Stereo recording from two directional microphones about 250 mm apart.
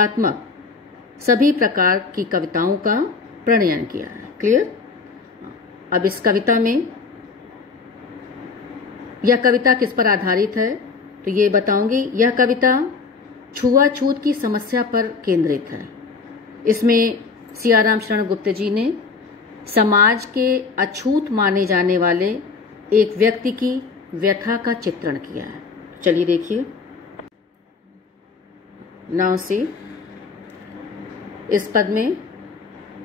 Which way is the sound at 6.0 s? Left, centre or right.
Right.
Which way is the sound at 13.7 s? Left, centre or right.
Right.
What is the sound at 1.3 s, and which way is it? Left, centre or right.
A woman's voice, right.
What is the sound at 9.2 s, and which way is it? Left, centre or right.
A woman's voice, right.